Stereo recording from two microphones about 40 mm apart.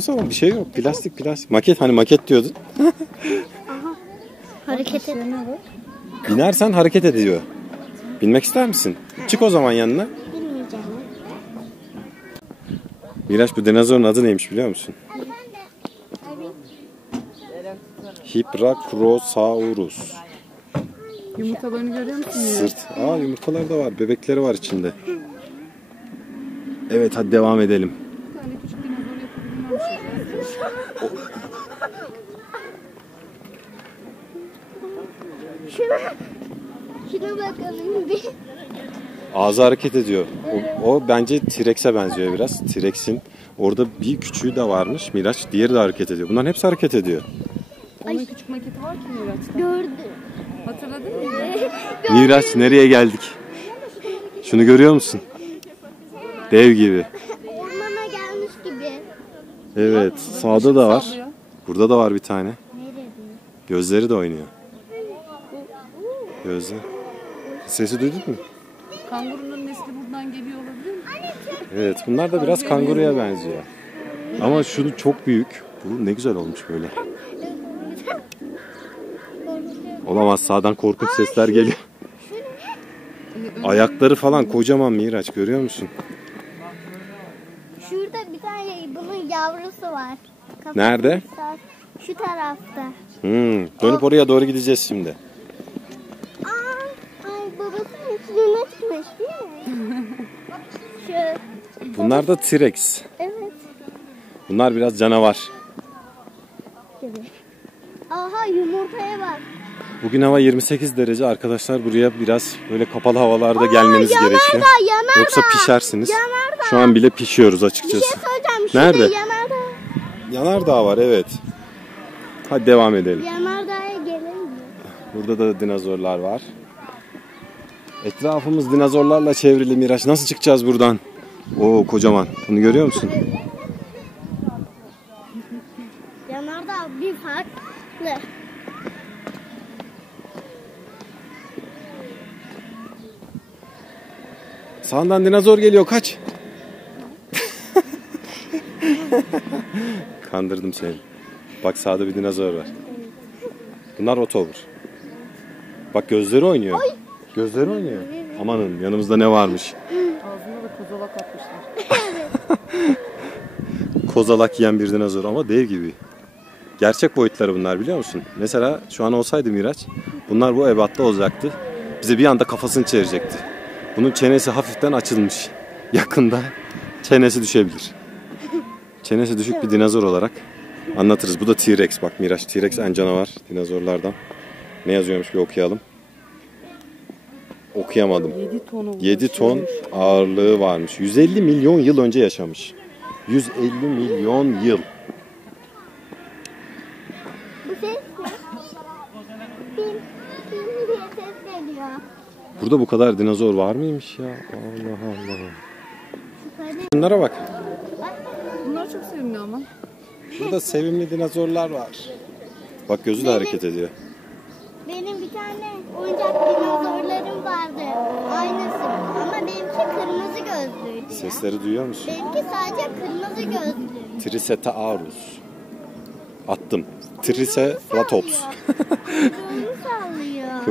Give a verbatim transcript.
Tamam, bir şey yok. Plastik plastik. Maket, hani maket diyordun. Aha. Hareket ediyor. Binersen hareket ediyor. Binmek ister misin? Çık o zaman yanına. Bilmeyeceğim. Miraç, bu dinozorun adı neymiş biliyor musun? Hippacrosaurus. Yumurtalarını görüyor musun? Sırt. Aa, yumurtalar da var. Bebekleri var içinde. Evet, hadi devam edelim. Şuna, şuna bakalım bir. Ağzı hareket ediyor. O, o bence T-Rex'e benziyor biraz. T-Rex'in orada bir küçüğü de varmış Miraç. Diğeri de hareket ediyor. Bunların hepsi hareket ediyor. Onun küçük maketi var ki Miraç'ta. Gördüm. Hatırladın mı? Miraç, nereye geldik? Şunu görüyor musun? Dev gibi. Ormana gelmiş gibi. Evet. Sağda da var. Burada da var bir tane. Gözleri de oynuyor. Gözler. Sesi duydun mu? Kangurunun nesli buradan geliyor olabilir mi? Evet. Bunlar da biraz kanguruya benziyor. Ama şunu çok büyük. Bu ne güzel olmuş böyle. Olamaz, sağdan korkunç sesler geliyor. Ayakları falan kocaman Miraç, görüyor musun? Şurada bir tane bunun yavrusu var. Kafası nerede? Şu tarafta. Hmm, dönüp o... oraya doğru gideceğiz şimdi. Aa, ay babasının üstüne çıkmış değil mi? Şu... Bunlar da T-Rex. Evet. Bunlar biraz canavar. Aha, yumurtaya bak. Bugün hava yirmi sekiz derece arkadaşlar. Buraya biraz böyle kapalı havalarda Aa, gelmeniz yanarda, gerekiyor. Yanarda, Yoksa pişersiniz. Yanarda. Şu an bile pişiyoruz açıkçası. Bir şey söyleyeceğim. Nerede? Yanardağ. Yanardağ var, evet. Hadi devam edelim. Yanardağ'a gelelim. Burada da dinozorlar var. Etrafımız dinozorlarla çevrili Miraç. Nasıl çıkacağız buradan? Oo, kocaman. Bunu görüyor musun? Yanardağ bir farklı. Sağından dinozor geliyor, kaç. Kandırdım seni. Bak, sağda bir dinozor var. Bunlar otobur. Bak, gözleri oynuyor. Gözleri oynuyor. Amanın, yanımızda ne varmış? Ağzına da kozalak atmışlar. Kozalak yiyen bir dinozor ama dev gibi. Gerçek boyutları bunlar, biliyor musun? Mesela şu an olsaydı Miraç, bunlar bu ebatta olacaktı. Bize bir anda kafasını çevirecekti. Bunun çenesi hafiften açılmış. Yakında çenesi düşebilir. Çenesi düşük bir dinozor olarak anlatırız. Bu da T-Rex. Bak Miraç, T-Rex en canavar dinozorlardan. Ne yazıyormuş bir okuyalım. Okuyamadım. yedi ton ağırlığı varmış. yüz elli milyon yıl önce yaşamış. yüz elli milyon yıl. Bu ses ne? Film, film diye ses geliyor. Burada bu kadar dinozor var mıymış ya? Allah Allah. Bunlara bak. Bunlar çok sevimli ama. Burada sevimli dinozorlar var. Bak, gözü de benim, hareket ediyor. Benim bir tane oyuncak dinozorlarım vardı. Aynısı. Ama benimki kırmızı gözlüydü. Sesleri duyuyor musun? Benimki sadece kırmızı gözlü. Triceratops. Attım. Triceratops. Kuyruğunu sallıyor.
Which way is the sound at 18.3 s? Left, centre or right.
Centre.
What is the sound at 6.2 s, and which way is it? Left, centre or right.
Speech, left.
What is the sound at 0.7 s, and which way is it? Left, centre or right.
Speech, centre.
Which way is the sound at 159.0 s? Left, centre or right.
Right.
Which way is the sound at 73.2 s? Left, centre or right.
Left.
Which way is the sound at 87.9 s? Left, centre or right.
Right.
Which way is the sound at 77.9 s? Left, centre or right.
Centre.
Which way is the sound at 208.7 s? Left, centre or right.
Right.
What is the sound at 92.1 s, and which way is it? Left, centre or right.
Speech, right.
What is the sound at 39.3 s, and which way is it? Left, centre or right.
Speech, centre.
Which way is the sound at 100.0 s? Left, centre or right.
Centre.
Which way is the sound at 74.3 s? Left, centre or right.
Centre.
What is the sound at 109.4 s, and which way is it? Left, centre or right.
Music, left.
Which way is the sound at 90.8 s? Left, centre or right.
Centre.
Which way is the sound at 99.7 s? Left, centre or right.
Right.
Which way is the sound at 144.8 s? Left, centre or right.
Left.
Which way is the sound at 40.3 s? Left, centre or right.
Centre.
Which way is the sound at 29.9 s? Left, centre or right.
Left.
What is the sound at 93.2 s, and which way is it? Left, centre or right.
Speech, left.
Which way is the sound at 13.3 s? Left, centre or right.
Centre.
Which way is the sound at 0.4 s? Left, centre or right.
Left.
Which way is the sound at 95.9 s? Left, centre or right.
Centre.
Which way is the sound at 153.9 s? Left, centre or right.
Left.